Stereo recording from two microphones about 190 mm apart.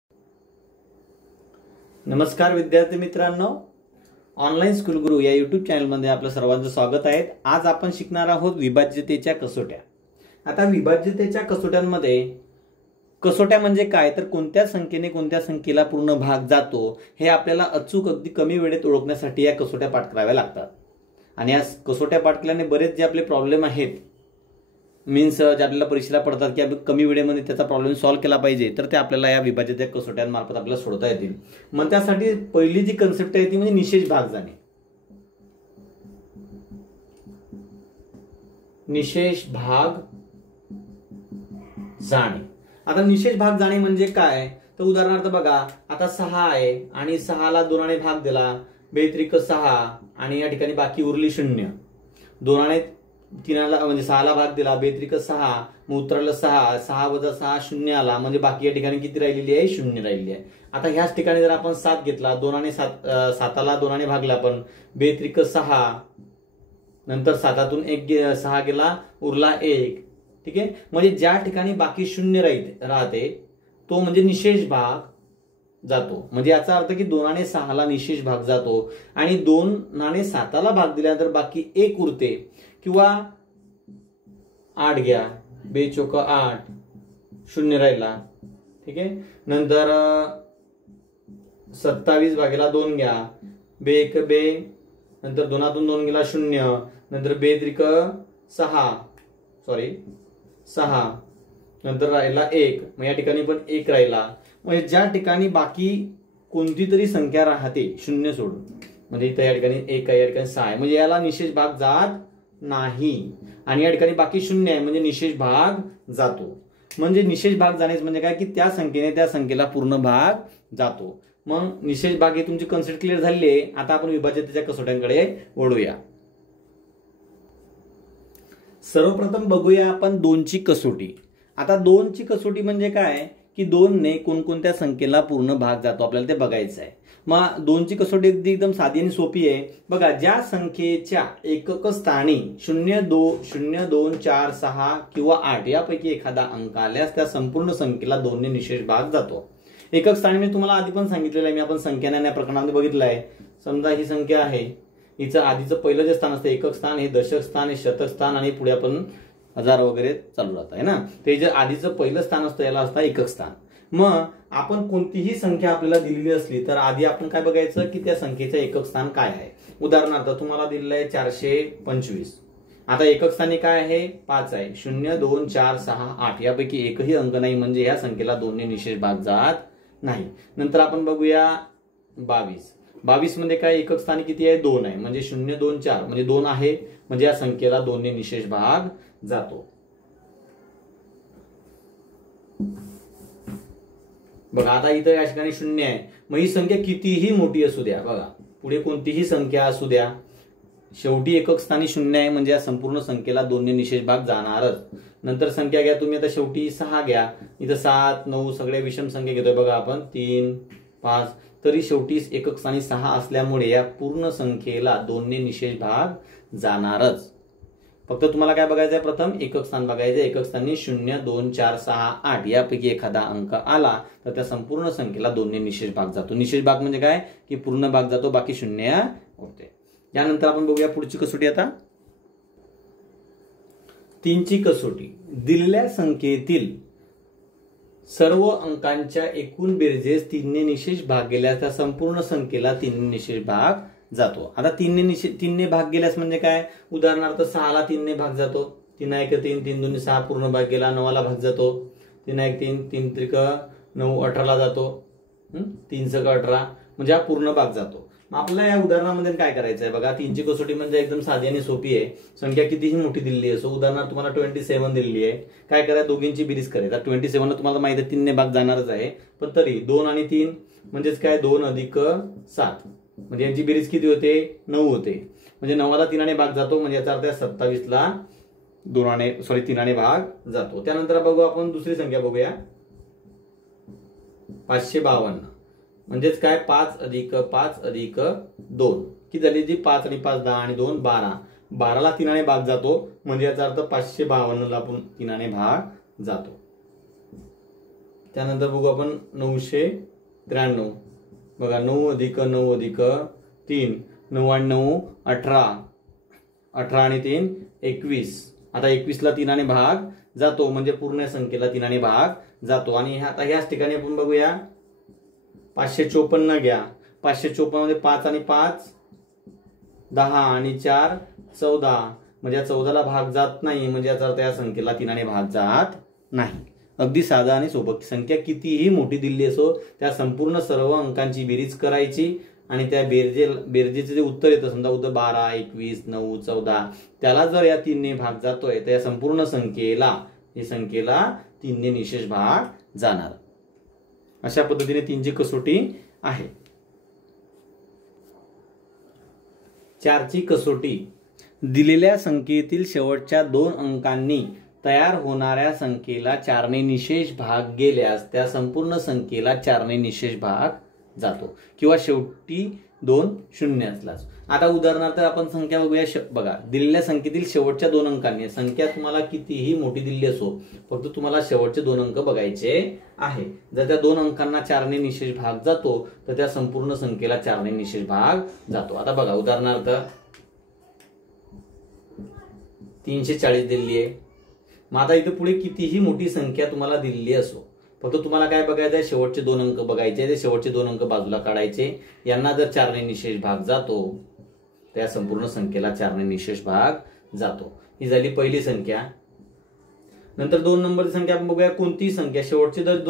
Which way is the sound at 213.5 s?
50° left (ahead or behind).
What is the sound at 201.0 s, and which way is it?
Speech, 50° left (ahead or behind).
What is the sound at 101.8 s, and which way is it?
Speech, 50° left (ahead or behind).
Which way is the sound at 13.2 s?
50° left (ahead or behind).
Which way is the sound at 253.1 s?
50° left (ahead or behind).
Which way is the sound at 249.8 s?
50° left (ahead or behind).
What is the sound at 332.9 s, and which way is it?
A man's voice, 55° left (ahead or behind).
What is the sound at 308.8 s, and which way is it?
Speech, 50° left (ahead or behind).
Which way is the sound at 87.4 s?
35° left (ahead or behind).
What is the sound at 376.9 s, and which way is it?
Speech, 50° left (ahead or behind).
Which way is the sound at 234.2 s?
45° left (ahead or behind).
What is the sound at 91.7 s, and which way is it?
Speech, 45° left (ahead or behind).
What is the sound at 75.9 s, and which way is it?
Speech, 45° left (ahead or behind).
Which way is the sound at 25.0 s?
55° left (ahead or behind).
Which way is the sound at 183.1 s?
50° left (ahead or behind).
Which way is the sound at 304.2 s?
50° left (ahead or behind).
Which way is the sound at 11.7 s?
50° left (ahead or behind).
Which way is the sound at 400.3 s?
55° left (ahead or behind).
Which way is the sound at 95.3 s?
45° left (ahead or behind).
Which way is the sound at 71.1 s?
50° left (ahead or behind).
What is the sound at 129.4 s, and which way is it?
Speech, 50° left (ahead or behind).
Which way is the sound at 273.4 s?
50° left (ahead or behind).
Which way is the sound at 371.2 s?
50° left (ahead or behind).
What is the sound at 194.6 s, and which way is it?
Speech, 50° left (ahead or behind).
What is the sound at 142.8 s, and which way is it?
Speech, 50° left (ahead or behind).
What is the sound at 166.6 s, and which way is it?
Speech, 55° left (ahead or behind).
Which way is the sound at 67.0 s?
45° left (ahead or behind).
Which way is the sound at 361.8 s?
55° left (ahead or behind).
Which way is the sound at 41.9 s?
35° left (ahead or behind).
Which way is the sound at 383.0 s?
50° left (ahead or behind).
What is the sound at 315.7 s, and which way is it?
Speech, 50° left (ahead or behind).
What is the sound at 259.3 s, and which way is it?
Speech, 55° left (ahead or behind).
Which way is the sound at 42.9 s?
55° left (ahead or behind).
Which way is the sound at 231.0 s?
55° left (ahead or behind).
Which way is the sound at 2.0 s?
50° left (ahead or behind).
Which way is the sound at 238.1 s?
40° left (ahead or behind).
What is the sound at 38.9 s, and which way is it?
Speech, 40° left (ahead or behind).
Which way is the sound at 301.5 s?
50° left (ahead or behind).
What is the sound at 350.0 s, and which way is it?
A man's voice, 55° left (ahead or behind).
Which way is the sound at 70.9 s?
45° left (ahead or behind).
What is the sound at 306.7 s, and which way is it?
Speech, 55° left (ahead or behind).